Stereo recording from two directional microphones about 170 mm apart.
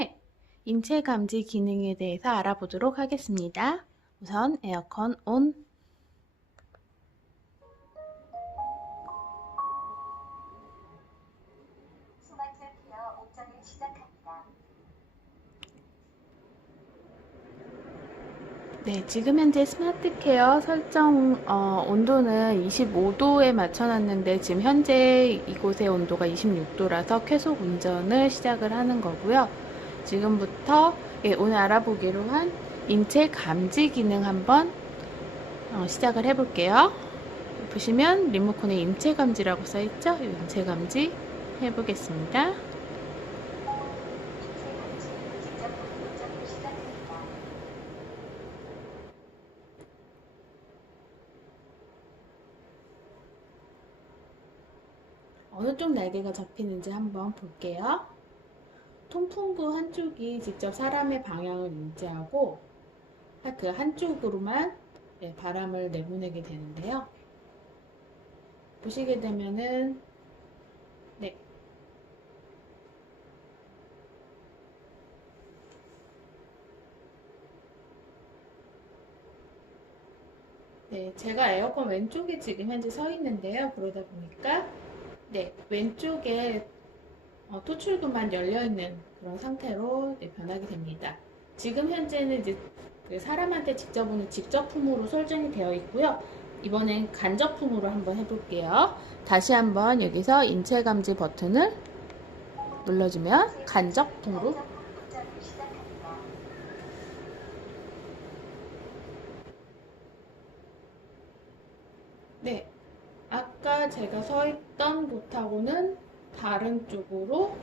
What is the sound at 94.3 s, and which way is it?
A woman's voice, 40° right (ahead or behind).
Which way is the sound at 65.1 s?
40° right (ahead or behind).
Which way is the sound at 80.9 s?
40° right (ahead or behind).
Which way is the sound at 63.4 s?
35° right (ahead or behind).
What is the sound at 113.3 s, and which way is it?
A woman's voice, 40° right (ahead or behind).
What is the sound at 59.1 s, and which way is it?
Speech, 35° right (ahead or behind).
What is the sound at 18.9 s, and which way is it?
A woman's voice, 5° right (ahead or behind).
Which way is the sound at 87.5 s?
40° right (ahead or behind).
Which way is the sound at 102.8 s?
25° right (ahead or behind).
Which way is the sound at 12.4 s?
5° right (ahead or behind).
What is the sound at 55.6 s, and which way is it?
Speech, 35° right (ahead or behind).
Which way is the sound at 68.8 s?
35° right (ahead or behind).